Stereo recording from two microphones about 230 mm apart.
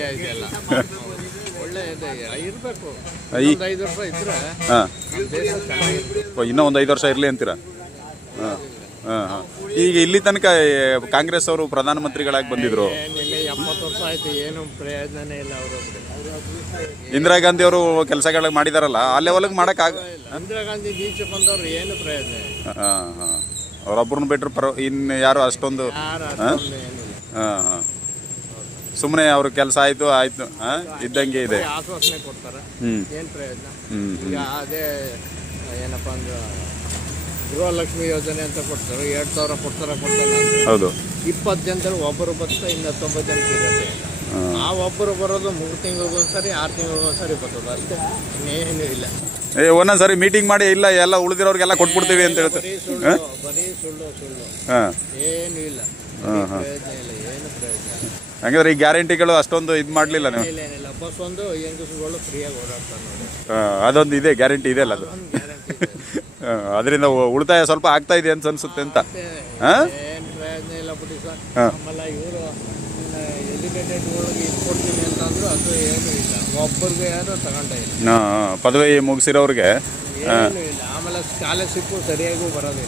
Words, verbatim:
ಇನ್ನೂ ಒಂದು ಐದು ವರ್ಷ ಇರಲಿ ಅಂತೀರಾ? ಹಾಂ ಹಾಂ ಹಾಂ ಈಗ ಇಲ್ಲಿ ತನಕ ಕಾಂಗ್ರೆಸ್ ಅವರು ಪ್ರಧಾನಮಂತ್ರಿಗಳಾಗಿ ಬಂದಿದ್ರು, ಎಪ್ಪತ್ತು ವರ್ಷ ಆಯ್ತು, ಏನು ಪ್ರಯೋಜನ ಇಲ್ಲ. ಅವರು ಇಂದಿರಾ ಗಾಂಧಿ ಅವರು ಕೆಲಸಗಳು ಮಾಡಿದಾರಲ್ಲ, ಆ ಲೆವೆಲ್ಗೆ ಮಾಡೋಕ್ಕಾಗ ಇಂದಿರಾ ಗಾಂಧಿ ಈಚೆ ಬಂದವ್ರು ಏನು ಪ್ರಯೋಜನ? ಹಾಂ ಹಾಂ ಅವರೊಬ್ಬರನ್ನ ಬಿಟ್ಟರು ಪರ ಇನ್ನು ಯಾರು ಅಷ್ಟೊಂದು ಹಾಂ ಹಾಂ ಸುಮ್ಮನೆ ಅವ್ರ ಕೆಲಸ ಆಯ್ತು ಆಯ್ತು ಹಾಂ ಇದ್ದಂಗೆ ಇದೆ, ಆಶ್ವಾಸನೆ ಕೊಡ್ತಾರೆ, ಏನು ಪ್ರಯೋಜನ? ಹ್ಞೂ ಅದೇ ಏನಪ್ಪ ಅಂದ್ರೆ ಗೃಹಲಕ್ಷ್ಮಿ ಯೋಜನೆ ಅಂತ ಕೊಡ್ತಾರೆ, ಎರಡು ಸಾವಿರ ಕೊಡ್ತಾರೆ ಕೊಡ್ತಾರೆ ಹೌದು, ಇಪ್ಪತ್ತು ಜನದಲ್ಲಿ ಒಬ್ಬರು ಬರ್ತಾ ಇನ್ನು ತೊಂಬತ್ತು ಜನಕ್ಕೆ ಇರುತ್ತೆ. ಆ ಒಬ್ಬರು ಬರೋದು ಮೂರು ತಿಂಗಳಿಗೊಂದ್ಸರಿ ಆರು ತಿಂಗಳಿಗೊಂದ್ಸರಿ ಬರ್ತದೆ ಅಷ್ಟೇ, ಇನ್ನೇನು ಇಲ್ಲ. ಏ ಒಂದೊಂದ್ಸರಿ ಮೀಟಿಂಗ್ ಮಾಡಿ ಇಲ್ಲ ಎಲ್ಲ ಉಳಿದಿರೋರಿಗೆಲ್ಲ ಕೊಟ್ಬಿಡ್ತೀವಿ ಅಂತ ಹೇಳ್ತಾರೆ. ಬರೀ ಸುಳ್ಳು ಸುಳ್ಳು ಹಾಂ ಏನು ಇಲ್ಲ, ಪ್ರಯೋಜನ ಇಲ್ಲ, ಏನು ಪ್ರಯೋಜನ. ಹಂಗಾದ್ರೆ ಈ ಗ್ಯಾರಂಟಿಗಳು ಅಷ್ಟೊಂದು ಇದು ಮಾಡಲಿಲ್ಲ ನೀವು? ಏನಿಲ್ಲ, ಬಸ್ ಒಂದು ಹೆಂಗಸುಗಳು ಫ್ರೀಯಾಗಿ ಓಡಾಡ್ತಾರೆ ನೋಡಿ, ಅದೊಂದು ಇದೆ ಗ್ಯಾರಂಟಿ ಇದೆ ಅಲ್ಲ ಅದು, ಅದರಿಂದ ಉಳಿತಾಯ ಸ್ವಲ್ಪ ಆಗ್ತಾ ಇದೆ ಅಂತ ಅನ್ಸುತ್ತೆ ಅಂತ. ಹಾಂ ಏನು ಪ್ರಯೋಜನ ಇಲ್ಲ ಬಿಡಿ ಸರ್. ಆಮೇಲೆ ಇವರು ಎಜುಕೇಟೆಡ್ ಒಳಗೆ ಇದು ಕೊಡ್ತೀನಿ ಅಂತಂದ್ರು ಅದು ಏನೂ ಇಲ್ಲ, ಒಬ್ಬರಿಗೆ ಯಾರು ತಗೊಂಡೇ ಇಲ್ಲ. ಹಾಂ ಪದವಿ ಮುಗಿಸಿರೋರಿಗೆ ಏನೂ ಇಲ್ಲ. ಆಮೇಲೆ ಸ್ಕಾಲರ್ಶಿಪ್ಪು ಸರಿಯಾಗೂ ಬರೋದಿಲ್ಲ.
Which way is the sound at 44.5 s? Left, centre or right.
Centre.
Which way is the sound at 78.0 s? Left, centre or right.
Centre.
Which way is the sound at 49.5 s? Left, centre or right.
Centre.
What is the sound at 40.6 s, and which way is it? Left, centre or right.
Speech, centre.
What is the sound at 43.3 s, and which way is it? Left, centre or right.
Speech, right.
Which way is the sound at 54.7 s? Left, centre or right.
Centre.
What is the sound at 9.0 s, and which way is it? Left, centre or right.
Speech, centre.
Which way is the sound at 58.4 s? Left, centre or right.
Centre.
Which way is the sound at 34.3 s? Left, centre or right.
Centre.